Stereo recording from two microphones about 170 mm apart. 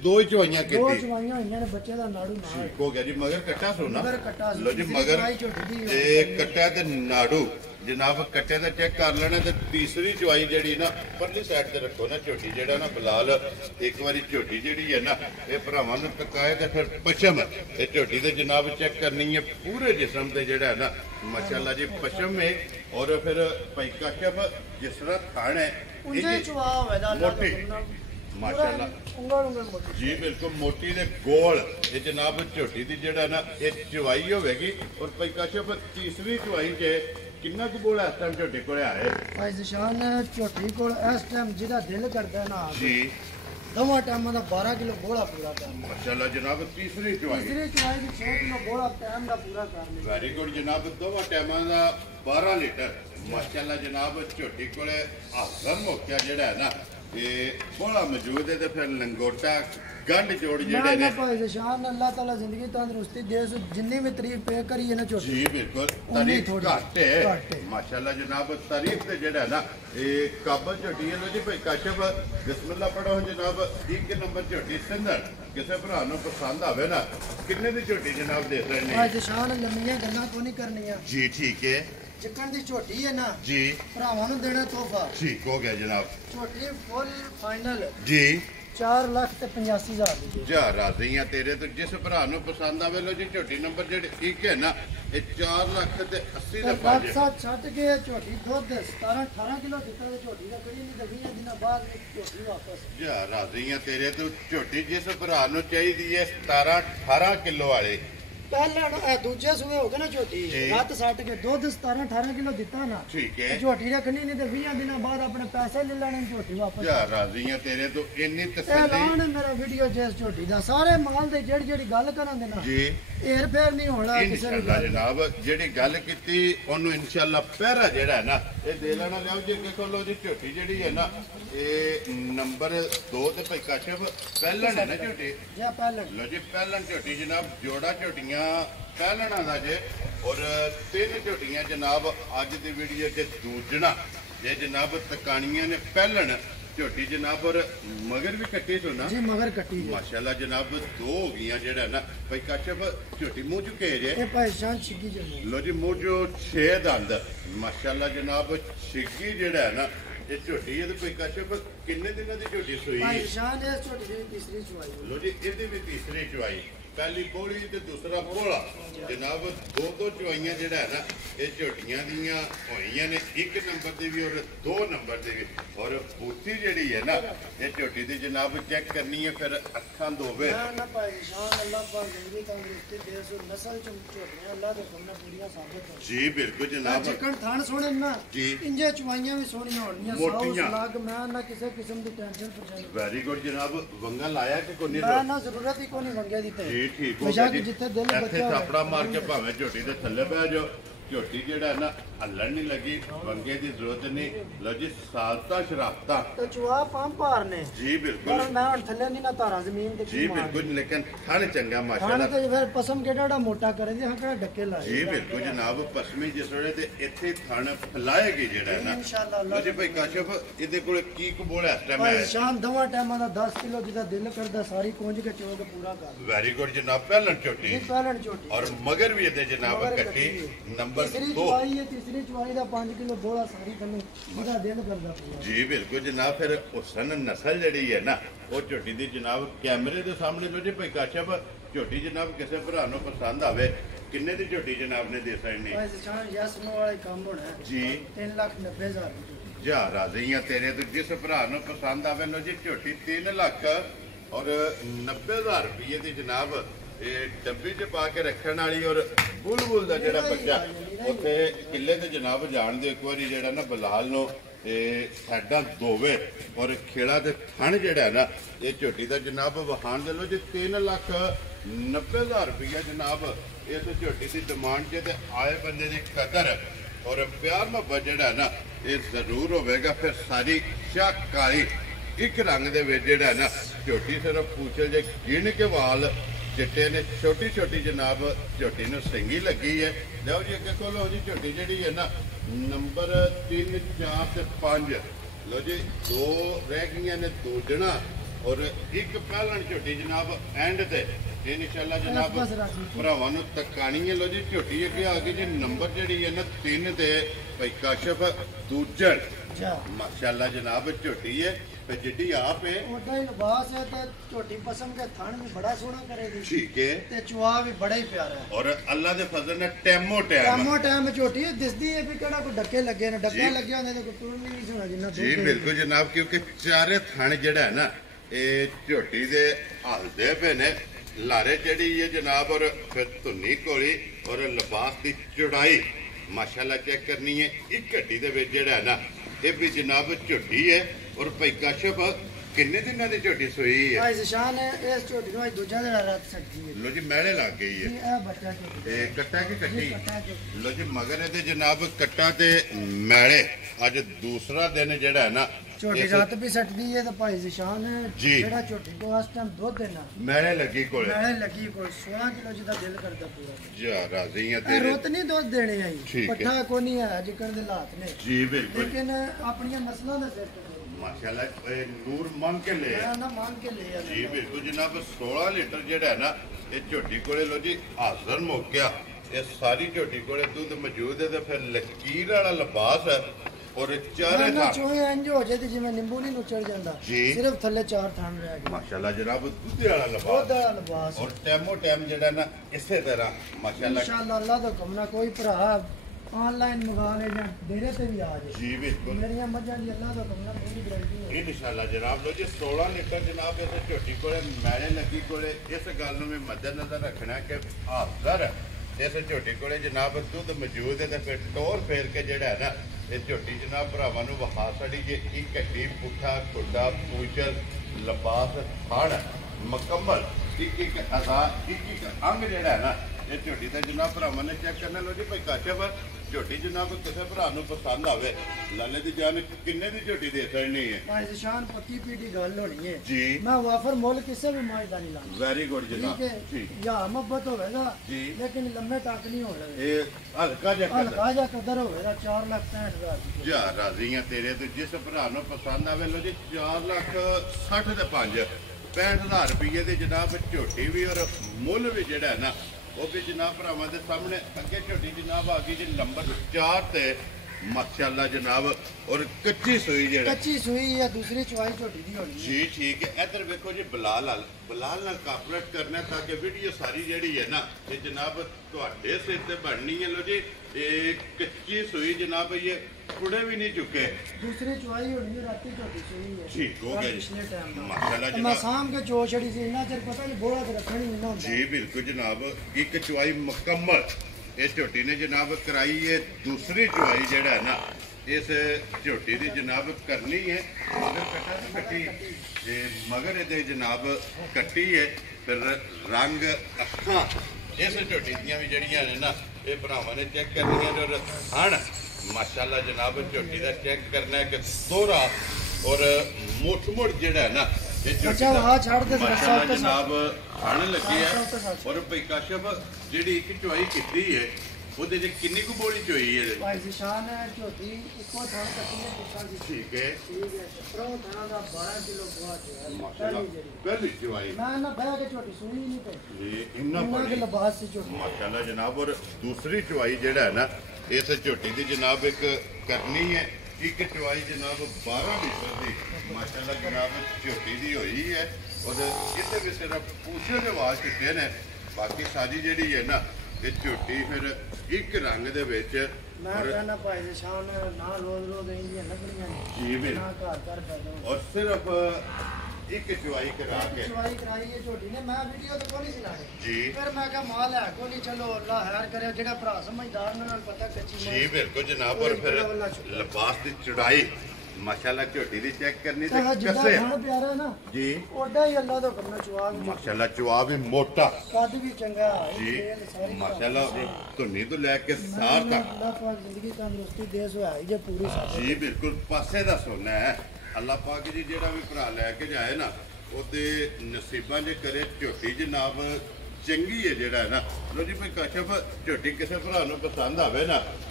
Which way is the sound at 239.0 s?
40° right (ahead or behind).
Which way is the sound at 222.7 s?
20° right (ahead or behind).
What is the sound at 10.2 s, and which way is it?
A man's voice, 65° right (ahead or behind).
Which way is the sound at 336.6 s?
50° right (ahead or behind).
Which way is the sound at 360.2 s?
45° right (ahead or behind).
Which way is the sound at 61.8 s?
35° right (ahead or behind).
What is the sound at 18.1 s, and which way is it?
A man's voice, 40° right (ahead or behind).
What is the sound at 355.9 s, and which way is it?
A man's voice, 60° right (ahead or behind).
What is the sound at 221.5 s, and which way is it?
A man's voice, 45° right (ahead or behind).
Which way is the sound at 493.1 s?
75° right (ahead or behind).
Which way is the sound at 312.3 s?
40° right (ahead or behind).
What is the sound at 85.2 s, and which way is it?
Speech, 80° right.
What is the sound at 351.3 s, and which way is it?
A man's voice, 70° right (ahead or behind).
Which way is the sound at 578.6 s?
75° left (ahead or behind).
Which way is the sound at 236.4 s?
90° right.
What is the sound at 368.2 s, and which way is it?
A man's voice, 40° right (ahead or behind).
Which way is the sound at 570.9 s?
40° left (ahead or behind).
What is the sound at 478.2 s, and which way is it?
Speech, 45° right (ahead or behind).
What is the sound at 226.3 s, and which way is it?
A man's voice, 25° right (ahead or behind).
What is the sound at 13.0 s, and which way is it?
A man's voice, 40° right (ahead or behind).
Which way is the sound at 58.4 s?
65° left (ahead or behind).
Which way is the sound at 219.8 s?
75° right (ahead or behind).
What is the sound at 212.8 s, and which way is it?
A woman's voice, 35° right (ahead or behind).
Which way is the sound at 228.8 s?
35° right (ahead or behind).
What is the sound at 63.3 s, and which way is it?
Speech, 85° right.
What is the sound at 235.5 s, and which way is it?
A man's voice, 85° right.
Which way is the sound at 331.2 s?
75° right (ahead or behind).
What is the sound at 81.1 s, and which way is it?
Speech, 80° right.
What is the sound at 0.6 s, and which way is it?
Speech, 20° left (ahead or behind).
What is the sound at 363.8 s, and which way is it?
A man's voice, 65° right (ahead or behind).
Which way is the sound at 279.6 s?
85° right.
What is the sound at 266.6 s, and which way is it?
A man's voice, 70° left (ahead or behind).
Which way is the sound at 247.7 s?
90° right.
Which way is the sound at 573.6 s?
70° left (ahead or behind).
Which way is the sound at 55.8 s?
65° left (ahead or behind).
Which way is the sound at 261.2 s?
30° left (ahead or behind).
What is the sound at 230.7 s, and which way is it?
A man's voice, 20° right (ahead or behind).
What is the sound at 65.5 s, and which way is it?
A man's voice, 35° left (ahead or behind).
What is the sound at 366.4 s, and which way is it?
A man's voice, 70° right (ahead or behind).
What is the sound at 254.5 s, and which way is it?
A man's voice, 20° right (ahead or behind).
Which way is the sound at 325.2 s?
90° right.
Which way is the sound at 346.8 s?
90° right.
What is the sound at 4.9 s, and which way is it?
A man's voice, 70° right (ahead or behind).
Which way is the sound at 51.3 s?
65° left (ahead or behind).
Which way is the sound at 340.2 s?
60° right (ahead or behind).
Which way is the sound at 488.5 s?
80° right.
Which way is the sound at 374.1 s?
40° right (ahead or behind).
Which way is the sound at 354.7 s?
40° right (ahead or behind).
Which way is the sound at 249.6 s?
90° right.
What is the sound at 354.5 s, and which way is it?
A man's voice, 45° right (ahead or behind).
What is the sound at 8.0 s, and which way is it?
A man's voice, 70° right (ahead or behind).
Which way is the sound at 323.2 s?
85° right.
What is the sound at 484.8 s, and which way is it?
A man's voice, 85° right.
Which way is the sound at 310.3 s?
65° right (ahead or behind).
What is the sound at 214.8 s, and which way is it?
A man's voice, 90° right.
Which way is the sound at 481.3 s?
70° right (ahead or behind).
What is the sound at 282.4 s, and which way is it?
A man's voice, 80° right.